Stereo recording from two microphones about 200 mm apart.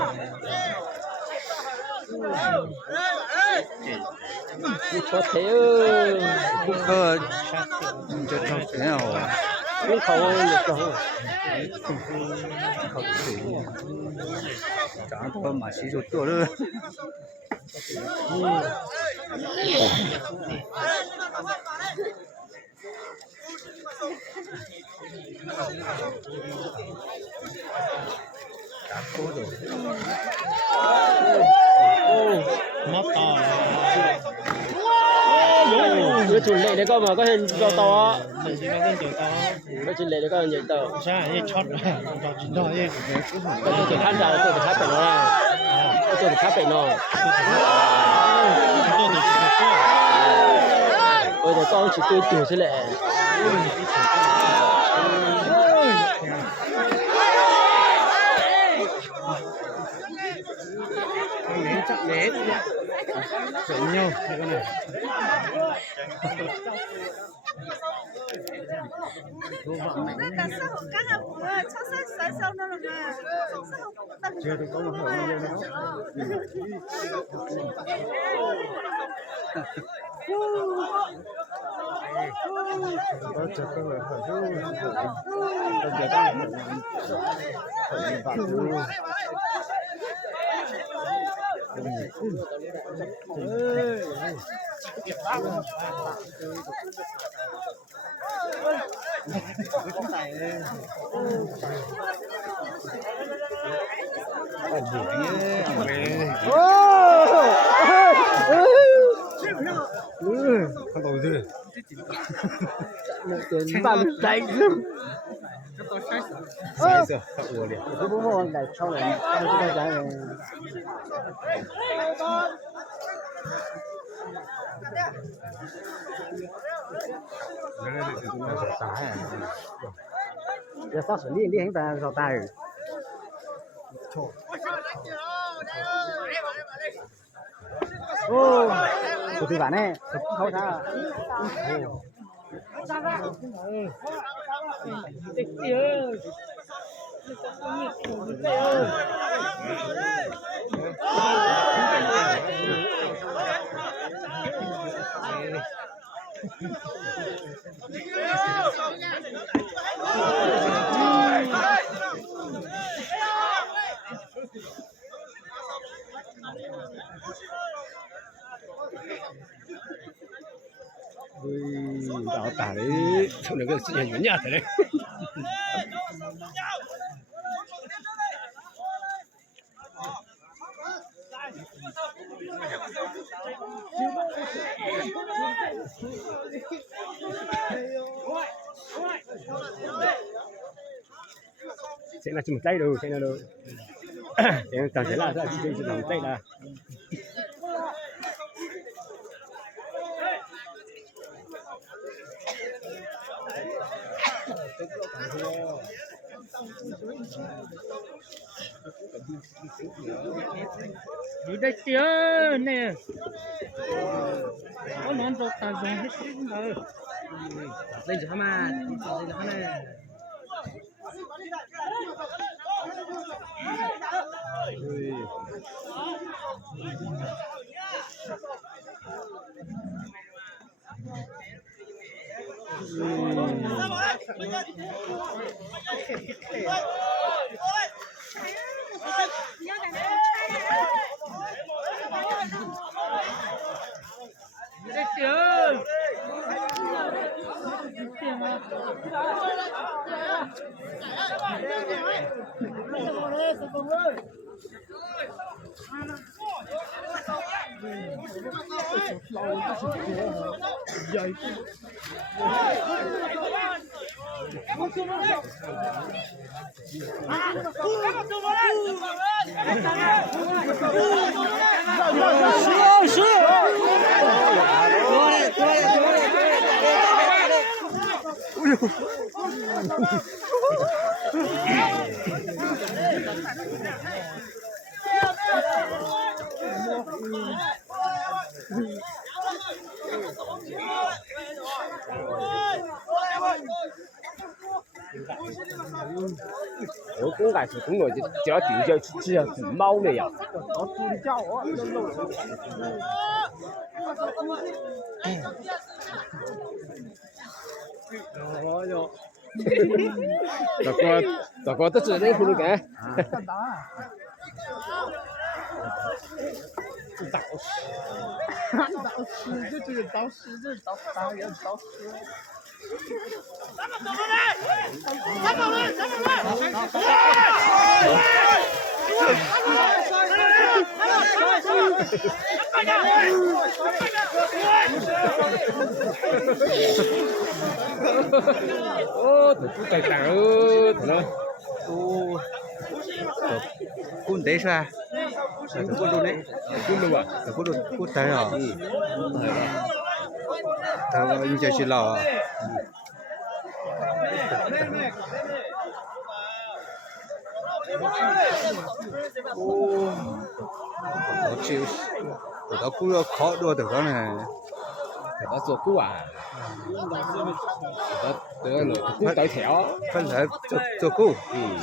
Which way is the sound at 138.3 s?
10° left (ahead or behind).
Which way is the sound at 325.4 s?
Centre (ahead or behind).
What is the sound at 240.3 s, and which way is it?
Run, 50° left (ahead or behind).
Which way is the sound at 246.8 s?
20° left (ahead or behind).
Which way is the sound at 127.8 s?
55° left (ahead or behind).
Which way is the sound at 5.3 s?
15° right (ahead or behind).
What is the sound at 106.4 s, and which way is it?
Speech, 10° right (ahead or behind).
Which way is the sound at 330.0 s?
40° right (ahead or behind).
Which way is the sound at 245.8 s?
45° left (ahead or behind).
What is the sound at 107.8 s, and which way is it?
Run, 10° left (ahead or behind).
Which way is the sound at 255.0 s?
50° left (ahead or behind).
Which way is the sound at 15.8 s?
10° left (ahead or behind).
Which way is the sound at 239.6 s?
50° left (ahead or behind).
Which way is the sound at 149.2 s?
Centre (ahead or behind).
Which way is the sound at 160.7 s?
10° right (ahead or behind).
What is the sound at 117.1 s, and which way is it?
Speech, 40° right (ahead or behind).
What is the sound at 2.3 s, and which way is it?
A man's voice, 10° left (ahead or behind).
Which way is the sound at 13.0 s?
50° left (ahead or behind).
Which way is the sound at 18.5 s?
5° right (ahead or behind).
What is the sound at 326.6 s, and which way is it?
Sheep, 35° right (ahead or behind).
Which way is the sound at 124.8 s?
40° left (ahead or behind).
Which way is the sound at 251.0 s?
25° left (ahead or behind).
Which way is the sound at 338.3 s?
65° left (ahead or behind).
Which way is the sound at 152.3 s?
45° left (ahead or behind).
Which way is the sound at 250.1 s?
20° left (ahead or behind).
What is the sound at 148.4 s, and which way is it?
Speech, 15° left (ahead or behind).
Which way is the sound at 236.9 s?
25° left (ahead or behind).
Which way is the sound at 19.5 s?
30° right (ahead or behind).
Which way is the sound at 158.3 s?
5° right (ahead or behind).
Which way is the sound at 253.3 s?
35° left (ahead or behind).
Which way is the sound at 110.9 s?
55° left (ahead or behind).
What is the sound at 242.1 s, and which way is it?
Chatter, 50° left (ahead or behind).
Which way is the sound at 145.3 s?
30° left (ahead or behind).